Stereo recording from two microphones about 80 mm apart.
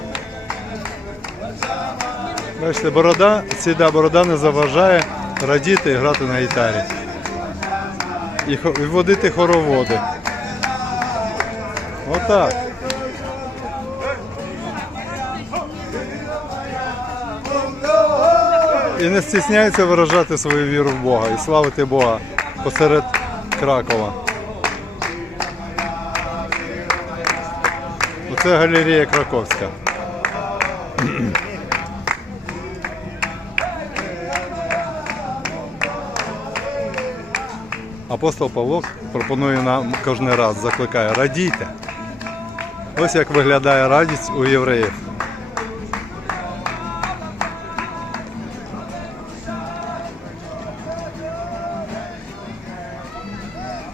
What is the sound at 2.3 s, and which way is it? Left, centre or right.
Speech, centre.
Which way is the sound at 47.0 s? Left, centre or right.
Left.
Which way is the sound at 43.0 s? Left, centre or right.
Centre.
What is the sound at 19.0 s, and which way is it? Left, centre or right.
Speech, centre.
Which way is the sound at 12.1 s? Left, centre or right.
Centre.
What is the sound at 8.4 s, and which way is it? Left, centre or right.
Speech, centre.